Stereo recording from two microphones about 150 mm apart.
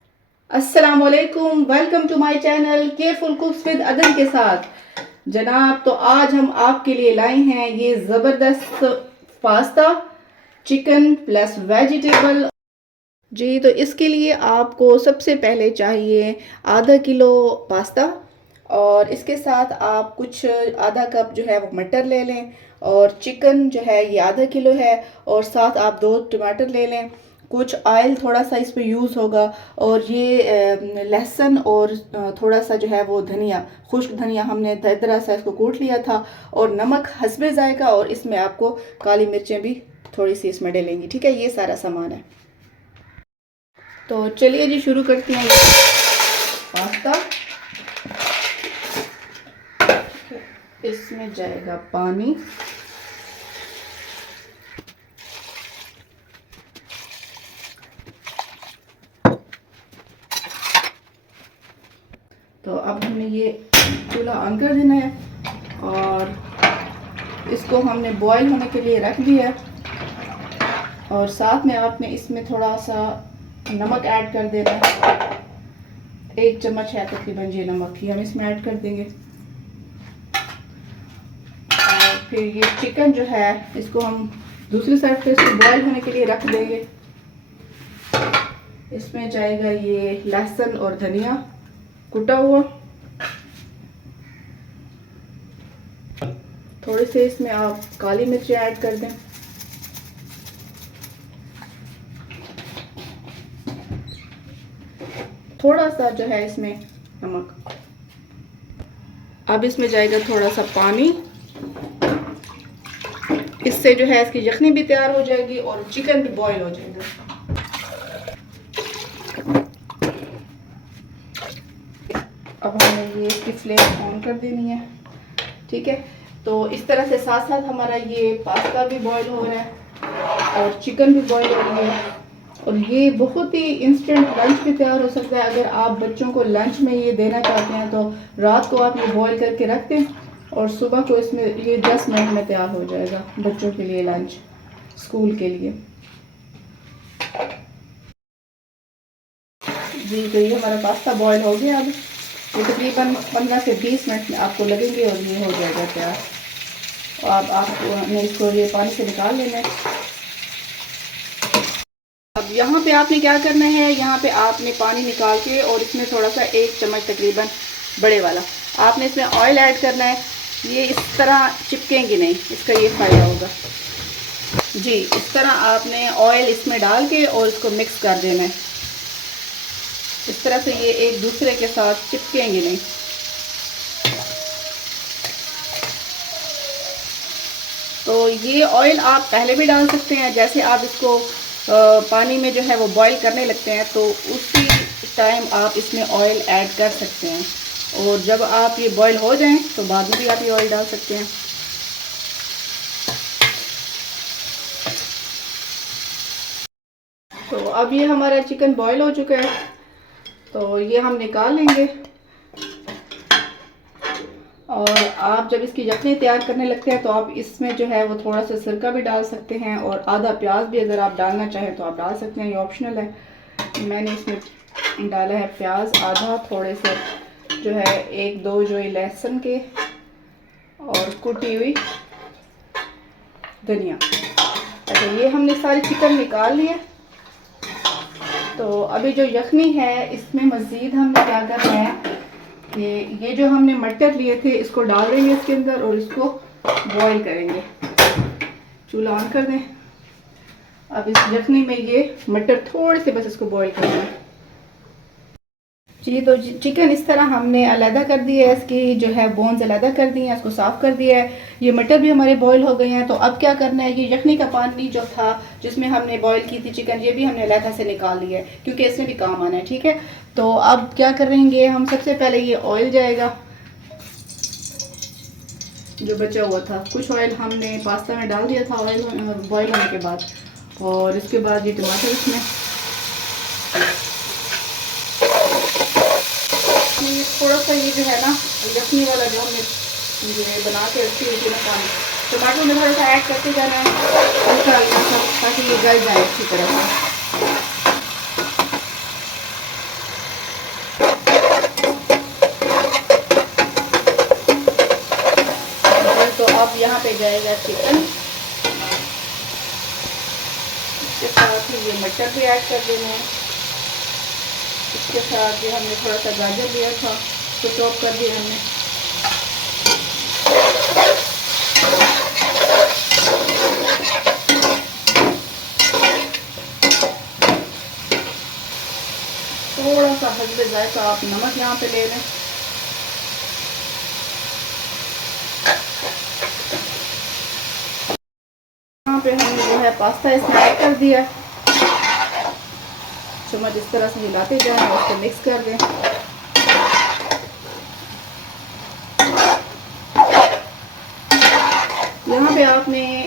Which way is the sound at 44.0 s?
30° right (ahead or behind).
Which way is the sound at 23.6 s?
60° right (ahead or behind).